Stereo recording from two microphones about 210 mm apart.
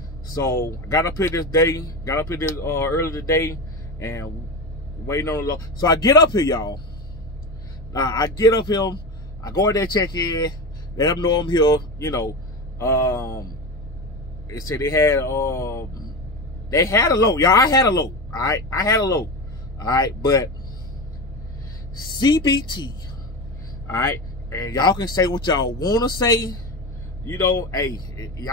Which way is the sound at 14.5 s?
15° left (ahead or behind).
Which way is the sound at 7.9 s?
20° left (ahead or behind).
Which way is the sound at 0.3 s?
15° left (ahead or behind).